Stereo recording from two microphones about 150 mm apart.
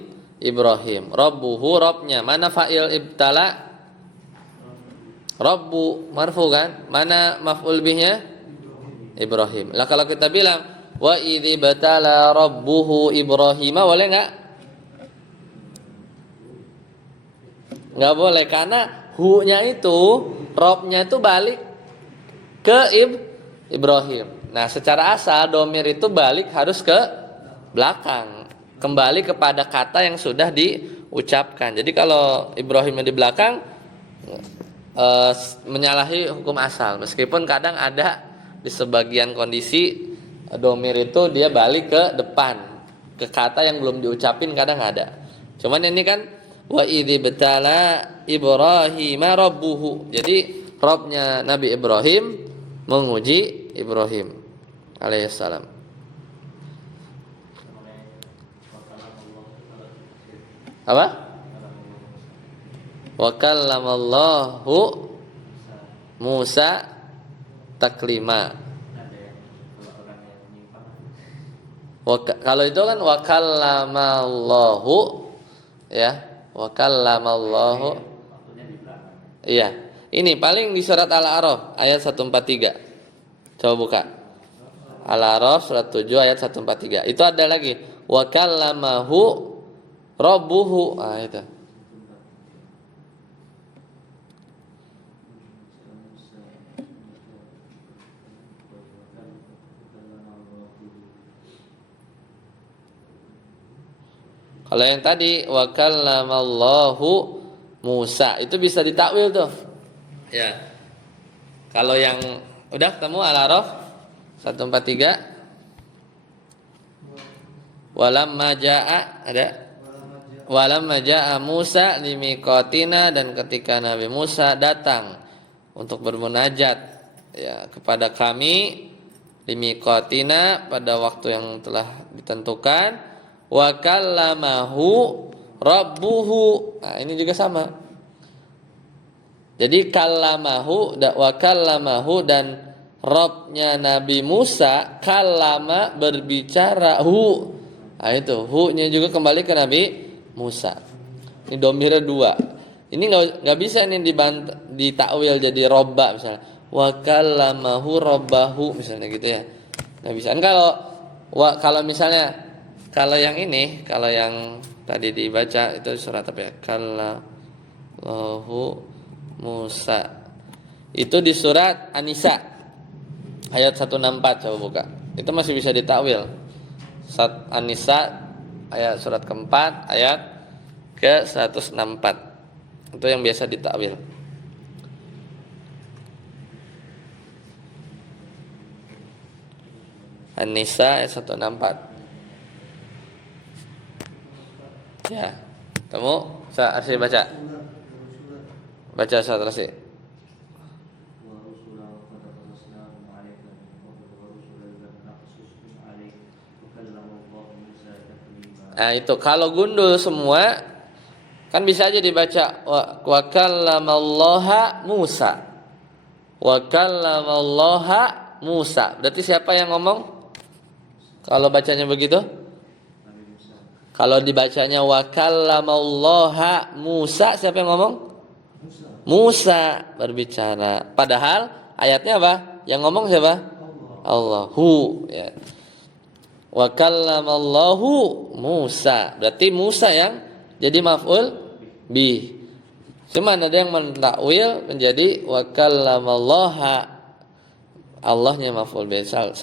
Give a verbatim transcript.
Ibrahim. Rabbuhu, Rabbnya. Mana fa'il ibtala? Rabbu marfu kan? Mana maf'ul bihnya? Ibrahim. Lah kalau kita bilang wa idzi batala rabbuhu Ibrahim, boleh enggak? Enggak boleh, karena hu-nya itu, Rabb-nya itu balik ke Ib- Ibrahim. Nah, secara asal domir itu balik harus ke belakang, kembali kepada kata yang sudah diucapkan. Jadi kalau Ibrahimnya di belakang e, menyalahi hukum asal, meskipun kadang ada di sebagian kondisi domir itu dia balik ke depan, ke kata yang belum diucapin, kadang ada. Cuman ini kan wa idzi batala Ibrahim rabbuhu. Jadi Rabbnya Nabi Ibrahim menguji Ibrahim alaihissalam. Apa? Wa kallamallahu Musa taklima. Waka, kalau itu kan wa kallamallahu, ya, wa kallamallahu. Iya. Ini paling di surat Al-A'raf ayat seratus empat puluh tiga. Coba buka. Al-A'raf surat tujuh ayat seratus empat puluh tiga. Itu ada lagi. Wa kallamahu rabbuhu. Ah itu. Kalau yang tadi wa kallamallahu Musa, itu bisa ditakwil tuh. Ya. Kalau yang udah ketemu Al-A'raf seratus empat puluh tiga. Walamma jaa, ada? Walamma jaa Musa limiqatina, dan ketika Nabi Musa datang untuk bermunajat ya kepada kami, limiqatina, pada waktu yang telah ditentukan, wa kallamahu rabbuhu. Nah, ini juga sama. Jadi kallamahu wa kallamahu, dan Rabbnya Nabi Musa, kallama berbicara, hu. Nah itu, hu-nya juga kembali ke Nabi Musa. Ini domirnya dua. Ini enggak enggak bisa ini dibant- ditakwil jadi robba misalnya. Wa kallamahu rabbahu misalnya gitu ya. Enggak bisa. Kan kalau wa, kalau misalnya kalau yang ini, kalau yang tadi dibaca itu surat apa ya? Kallahu Musa. Itu di surat An-Nisa ayat seratus enam puluh empat, coba buka. Itu masih bisa ditakwil. Surat An-Nisa ayat surat keempat ayat ke seratus enam puluh empat. Itu yang biasa ditakwil. An-Nisa ayat seratus enam puluh empat. Ya, kamu bisa Arsi baca. Baca surat Arsi. Nah itu kalau gundul semua kan bisa aja dibaca wa kallamallaha Musa. Wa kallamallaha Musa. Berarti siapa yang ngomong? Kalau bacanya begitu? Kalau dibacanya wa kallamallaha Musa, siapa yang ngomong? Musa. Musa berbicara. Padahal ayatnya apa? Yang ngomong siapa? Allah. Allahu ya. Wa kallamallahu Musa. Berarti Musa yang jadi maf'ul bih. Cuma ada yang mentakwil menjadi wa kallamallaha, Allahnya maf'ul bih.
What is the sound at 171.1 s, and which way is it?
Speech, 40° right (ahead or behind).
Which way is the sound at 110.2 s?
70° right (ahead or behind).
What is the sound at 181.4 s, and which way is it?
A man's voice, 45° right (ahead or behind).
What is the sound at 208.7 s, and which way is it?
A man's voice, 40° right (ahead or behind).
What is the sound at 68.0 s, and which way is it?
A man's voice, 25° right (ahead or behind).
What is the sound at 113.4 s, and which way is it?
Speech, 40° right (ahead or behind).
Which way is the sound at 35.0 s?
35° right (ahead or behind).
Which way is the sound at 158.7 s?
40° right (ahead or behind).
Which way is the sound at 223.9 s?
35° right (ahead or behind).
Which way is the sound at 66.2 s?
25° right (ahead or behind).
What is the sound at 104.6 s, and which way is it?
A man's voice, 35° right (ahead or behind).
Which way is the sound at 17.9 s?
35° right (ahead or behind).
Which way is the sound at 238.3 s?
25° right (ahead or behind).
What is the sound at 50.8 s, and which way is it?
A man's voice, 20° right (ahead or behind).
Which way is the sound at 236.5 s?
35° right (ahead or behind).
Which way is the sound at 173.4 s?
35° right (ahead or behind).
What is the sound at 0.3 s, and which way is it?
A man's voice, 30° right (ahead or behind).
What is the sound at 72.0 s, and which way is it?
A man's voice, 30° right (ahead or behind).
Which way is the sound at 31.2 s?
40° right (ahead or behind).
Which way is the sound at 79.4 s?
35° right (ahead or behind).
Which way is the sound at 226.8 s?
25° right (ahead or behind).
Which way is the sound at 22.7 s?
30° right (ahead or behind).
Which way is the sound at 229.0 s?
35° right (ahead or behind).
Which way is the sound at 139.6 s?
35° right (ahead or behind).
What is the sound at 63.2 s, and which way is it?
A man's voice, 30° right (ahead or behind).